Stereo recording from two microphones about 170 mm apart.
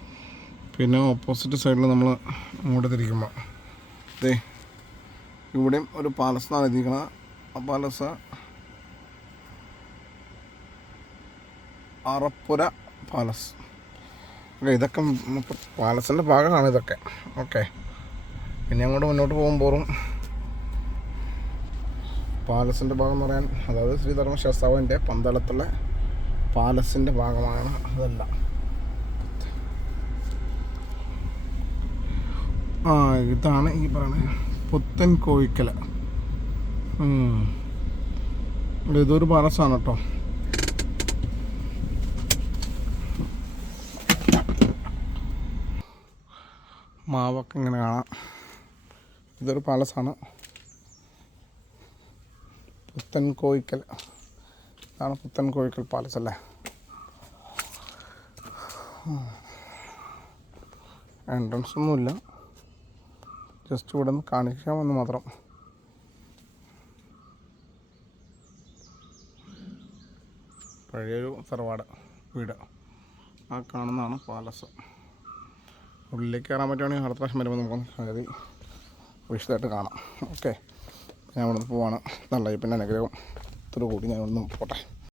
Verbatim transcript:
പിന്നെ ഓപ്പോസിറ്റ് സൈഡിൽ നമ്മൾ അങ്ങോട്ട് തിരിക്കുമ്പോൾ അതെ ഇവിടെയും ഒരു പാലസാണ് എത്തിക്കുന്നത്. ആ പാലസ് അറപ്പുര പാലസ്. ഓക്കെ, ഇതൊക്കെ പാലസിൻ്റെ ഭാഗമാണ് ഇതൊക്കെ. ഓക്കെ, പിന്നെ അങ്ങോട്ട് മുന്നോട്ട് പോകുമ്പോഴും പാലസിൻ്റെ ഭാഗം എന്ന് പറയാൻ അതായത് ശ്രീധർമ്മശാസ്താവിൻ്റെ പന്തളത്തുള്ള പാലസിൻ്റെ ഭാഗമാണ് അതെല്ലാം. ആ ഇതാണ് ഈ പറയുന്നത് പുത്തൻ കോഴിക്കല. ഇതൊരു പാലസാണ് കേട്ടോ. മാവൊക്കെ ഇങ്ങനെ കാണാം. ഇതൊരു പാലസാണ്, പുത്തൻ കോഴിക്കൽ. ഇതാണ് പുത്തൻ കോഴിക്കൽ പാലസ് അല്ലേ. എൻട്രൻസ് ഒന്നുമില്ല, ജസ്റ്റ് ഇവിടെ നിന്ന് കാണിക്കാമെന്ന് മാത്രം. പഴയൊരു തറവാട് വീട് ആ കാണുന്നതാണ് പാലസ്. ഉള്ളിലേക്ക് കയറാൻ പറ്റുവാണെങ്കിൽ അടുത്ത പ്രാവശ്യം വരുമ്പോൾ നമുക്ക് അതായത് വിശദമായിട്ട് കാണാം. ഓക്കെ, ഞാൻ ഇവിടെ നിന്ന് പോവാണ്. നല്ല പിന്നെ അനുഗ്രഹം ഇത്ര കൂടി ഞാൻ ഇവിടെ നിന്ന് പോട്ടെ.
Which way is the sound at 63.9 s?
20° right (ahead or behind).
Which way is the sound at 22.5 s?
45° right (ahead or behind).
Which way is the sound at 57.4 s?
10° left (ahead or behind).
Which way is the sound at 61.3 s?
10° left (ahead or behind).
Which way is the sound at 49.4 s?
10° left (ahead or behind).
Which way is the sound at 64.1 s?
5° right (ahead or behind).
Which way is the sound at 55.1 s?
15° left (ahead or behind).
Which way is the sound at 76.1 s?
Centre (ahead or behind).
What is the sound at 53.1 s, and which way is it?
Speech, 30° left (ahead or behind).